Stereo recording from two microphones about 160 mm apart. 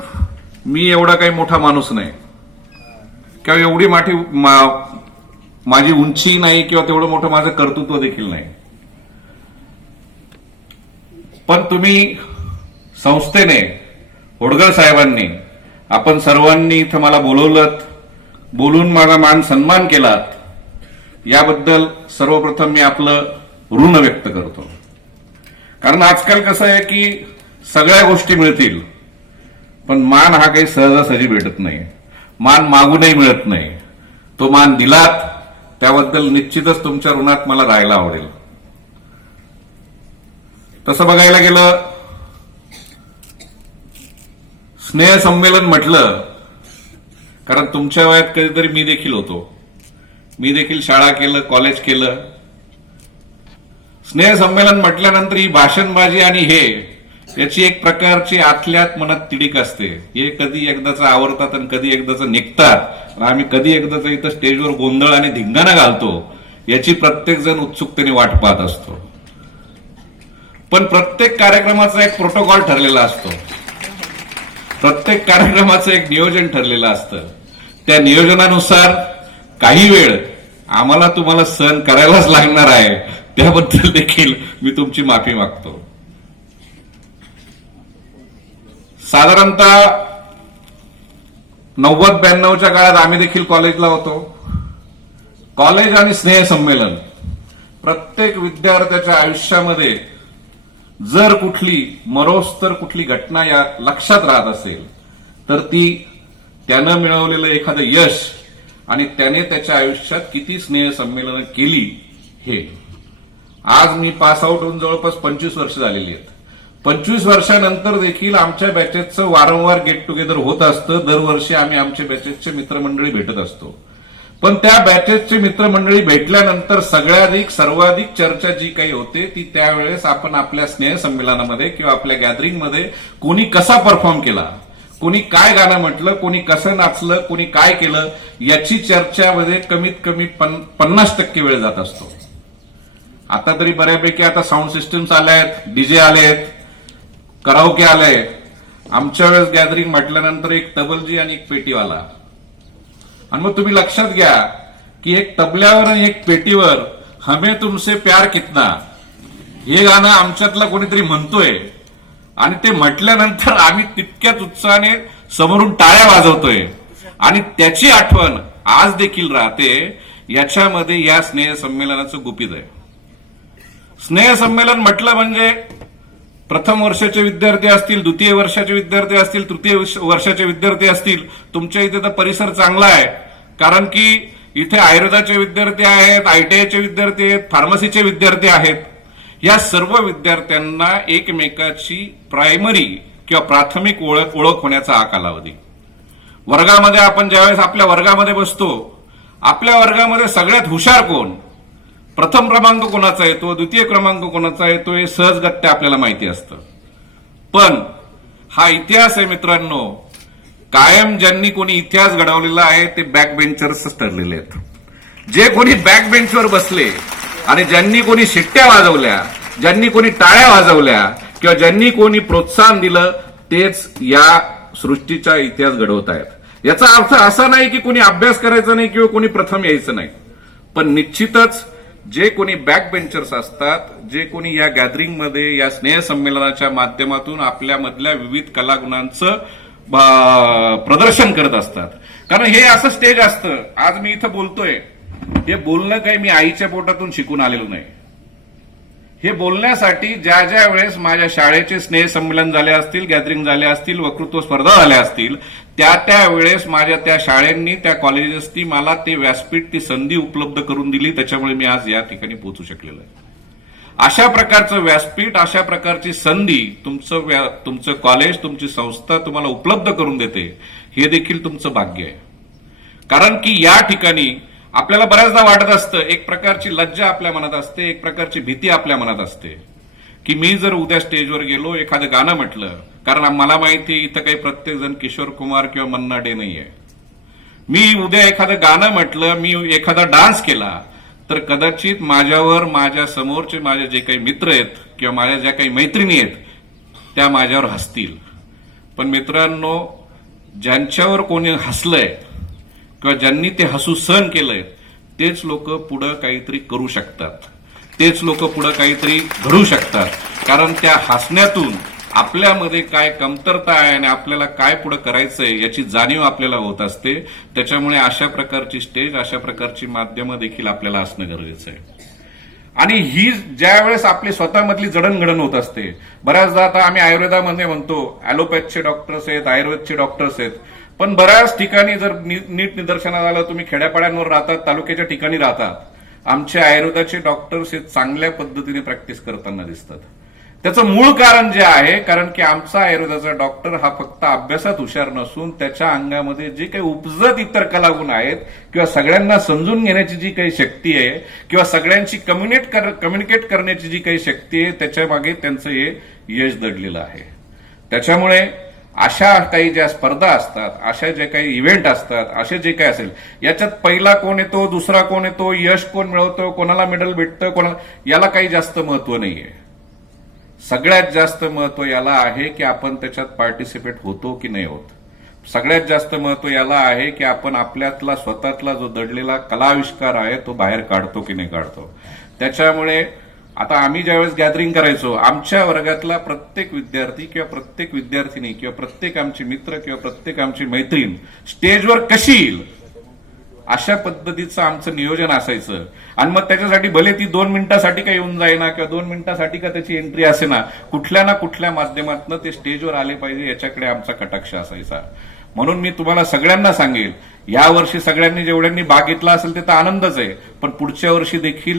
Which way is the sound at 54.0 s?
45° right (ahead or behind).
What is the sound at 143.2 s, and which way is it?
A man's voice, 30° right (ahead or behind).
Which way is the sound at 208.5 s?
40° right (ahead or behind).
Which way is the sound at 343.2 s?
55° right (ahead or behind).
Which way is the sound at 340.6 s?
55° right (ahead or behind).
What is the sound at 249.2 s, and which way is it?
A man's voice, 55° right (ahead or behind).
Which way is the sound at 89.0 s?
45° right (ahead or behind).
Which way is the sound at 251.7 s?
55° right (ahead or behind).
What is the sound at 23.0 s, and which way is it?
Speech, 30° right (ahead or behind).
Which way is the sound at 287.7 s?
45° right (ahead or behind).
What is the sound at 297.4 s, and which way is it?
A man's voice, 45° right (ahead or behind).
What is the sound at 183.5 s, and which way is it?
A man's voice, 40° right (ahead or behind).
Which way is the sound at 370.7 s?
65° right (ahead or behind).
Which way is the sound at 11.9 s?
40° right (ahead or behind).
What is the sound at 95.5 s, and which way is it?
A man's voice, 25° right (ahead or behind).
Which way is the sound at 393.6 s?
55° right (ahead or behind).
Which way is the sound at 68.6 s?
45° right (ahead or behind).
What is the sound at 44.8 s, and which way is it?
A man's voice, 30° right (ahead or behind).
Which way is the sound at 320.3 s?
55° right (ahead or behind).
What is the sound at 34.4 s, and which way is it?
A man's voice, 35° right (ahead or behind).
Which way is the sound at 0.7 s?
10° left (ahead or behind).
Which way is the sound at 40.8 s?
35° right (ahead or behind).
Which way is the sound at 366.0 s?
65° right (ahead or behind).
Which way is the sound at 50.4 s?
45° right (ahead or behind).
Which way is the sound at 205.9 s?
40° right (ahead or behind).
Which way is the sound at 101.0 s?
30° right (ahead or behind).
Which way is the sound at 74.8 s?
45° right (ahead or behind).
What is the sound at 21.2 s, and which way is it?
A man's voice, 30° right (ahead or behind).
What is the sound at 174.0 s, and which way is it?
A man's voice, 40° right (ahead or behind).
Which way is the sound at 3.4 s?
10° right (ahead or behind).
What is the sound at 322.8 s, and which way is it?
Speech, 70° right (ahead or behind).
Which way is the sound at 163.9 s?
40° right (ahead or behind).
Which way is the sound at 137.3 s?
30° right (ahead or behind).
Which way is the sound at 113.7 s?
30° right (ahead or behind).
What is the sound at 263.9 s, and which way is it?
A man's voice, 45° right (ahead or behind).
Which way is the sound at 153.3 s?
30° right (ahead or behind).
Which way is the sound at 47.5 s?
35° right (ahead or behind).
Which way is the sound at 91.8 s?
25° right (ahead or behind).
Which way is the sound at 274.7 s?
45° right (ahead or behind).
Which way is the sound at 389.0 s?
50° right (ahead or behind).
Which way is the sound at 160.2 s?
35° right (ahead or behind).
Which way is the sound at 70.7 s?
45° right (ahead or behind).